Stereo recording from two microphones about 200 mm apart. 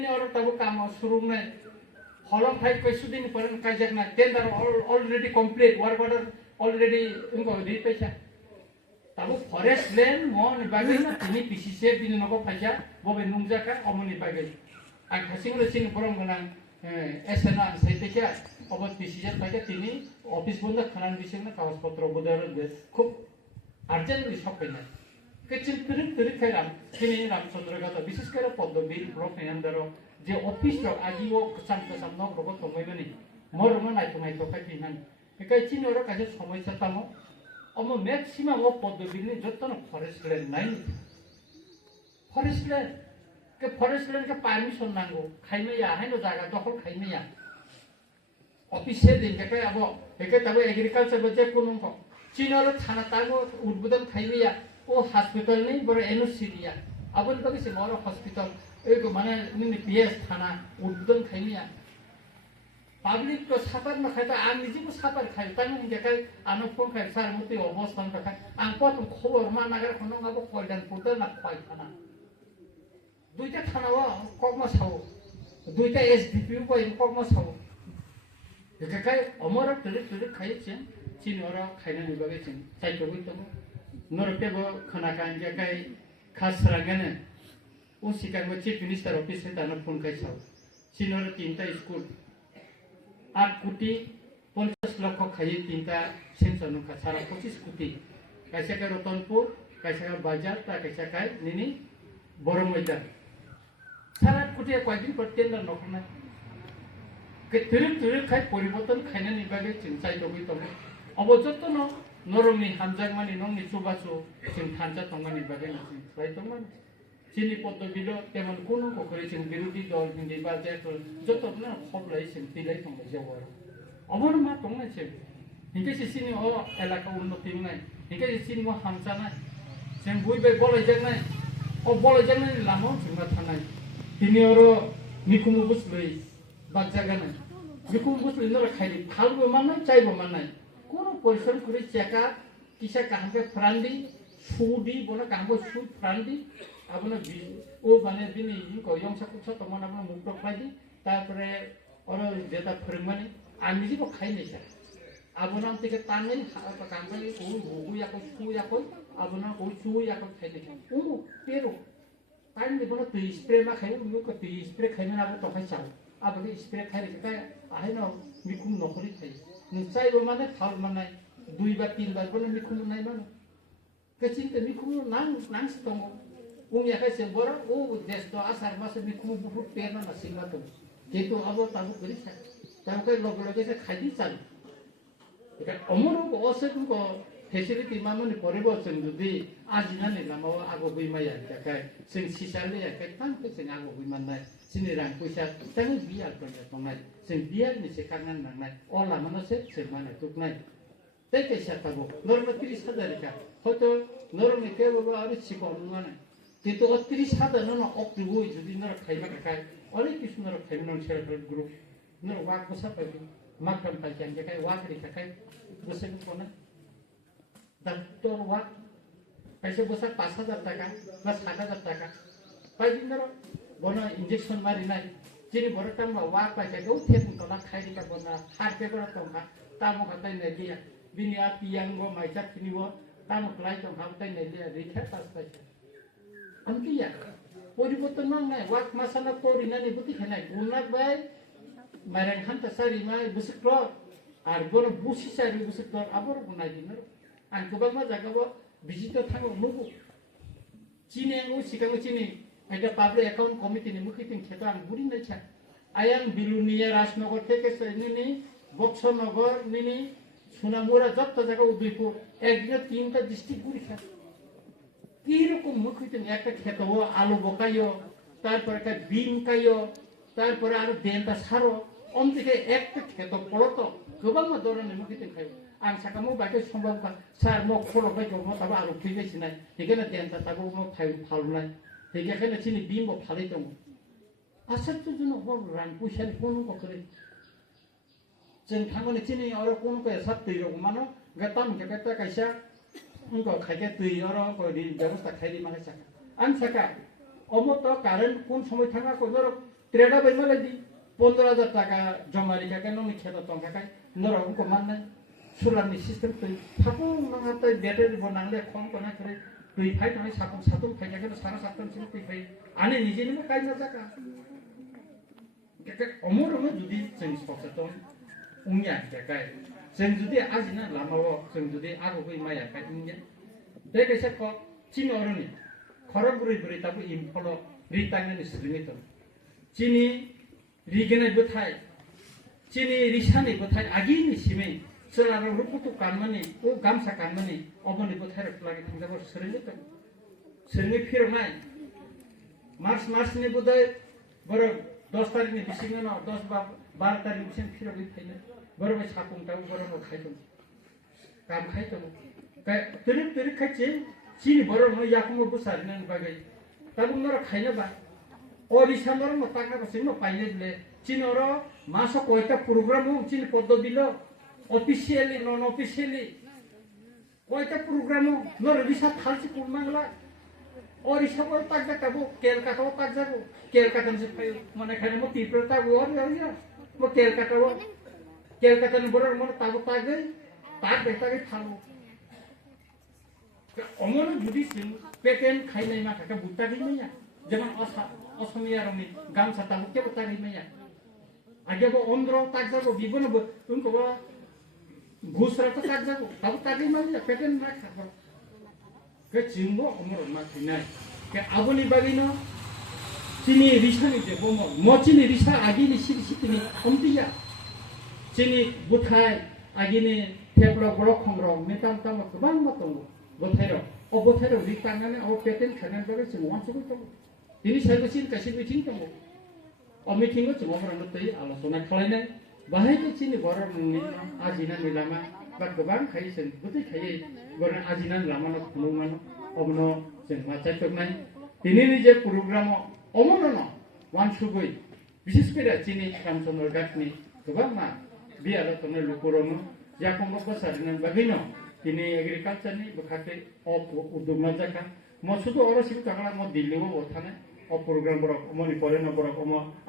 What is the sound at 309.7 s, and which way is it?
A man's voice, 60° left (ahead or behind).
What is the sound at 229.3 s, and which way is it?
Speech, 60° left (ahead or behind).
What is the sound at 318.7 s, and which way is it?
Speech, 60° left (ahead or behind).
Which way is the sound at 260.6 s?
55° left (ahead or behind).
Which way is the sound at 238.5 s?
60° left (ahead or behind).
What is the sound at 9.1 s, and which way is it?
Speech, 50° left (ahead or behind).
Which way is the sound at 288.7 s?
60° left (ahead or behind).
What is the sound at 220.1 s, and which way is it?
Speech, 60° left (ahead or behind).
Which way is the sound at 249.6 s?
60° left (ahead or behind).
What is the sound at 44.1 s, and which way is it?
A man's voice, 50° left (ahead or behind).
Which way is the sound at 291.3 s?
55° left (ahead or behind).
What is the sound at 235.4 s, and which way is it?
Speech, 60° left (ahead or behind).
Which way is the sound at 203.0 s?
60° left (ahead or behind).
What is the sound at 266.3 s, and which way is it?
Speech, 55° left (ahead or behind).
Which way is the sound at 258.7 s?
55° left (ahead or behind).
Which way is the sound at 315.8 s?
60° left (ahead or behind).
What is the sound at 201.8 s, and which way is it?
Speech, 55° left (ahead or behind).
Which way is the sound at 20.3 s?
50° left (ahead or behind).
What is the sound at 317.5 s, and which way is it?
Speech, 50° left (ahead or behind).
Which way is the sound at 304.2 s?
60° left (ahead or behind).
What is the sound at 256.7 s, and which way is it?
Speech, 60° left (ahead or behind).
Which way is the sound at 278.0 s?
55° left (ahead or behind).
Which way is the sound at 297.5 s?
60° left (ahead or behind).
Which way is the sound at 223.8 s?
60° left (ahead or behind).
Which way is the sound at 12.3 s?
50° left (ahead or behind).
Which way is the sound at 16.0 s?
55° left (ahead or behind).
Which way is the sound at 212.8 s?
55° left (ahead or behind).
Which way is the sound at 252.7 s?
60° left (ahead or behind).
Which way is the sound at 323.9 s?
55° left (ahead or behind).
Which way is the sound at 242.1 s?
60° left (ahead or behind).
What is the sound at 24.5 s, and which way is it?
A man's voice, 45° left (ahead or behind).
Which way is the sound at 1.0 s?
45° left (ahead or behind).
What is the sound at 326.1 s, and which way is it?
Speech, 55° left (ahead or behind).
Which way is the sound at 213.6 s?
60° left (ahead or behind).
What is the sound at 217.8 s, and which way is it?
Speech, 60° left (ahead or behind).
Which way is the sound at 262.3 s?
60° left (ahead or behind).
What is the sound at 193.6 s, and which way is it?
Speech, 60° left (ahead or behind).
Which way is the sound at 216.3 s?
60° left (ahead or behind).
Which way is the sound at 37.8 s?
45° left (ahead or behind).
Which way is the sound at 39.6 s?
50° left (ahead or behind).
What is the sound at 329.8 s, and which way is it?
Speech, 60° left (ahead or behind).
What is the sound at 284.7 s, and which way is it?
A man's voice, 60° left (ahead or behind).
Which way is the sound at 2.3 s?
50° left (ahead or behind).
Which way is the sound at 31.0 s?
45° left (ahead or behind).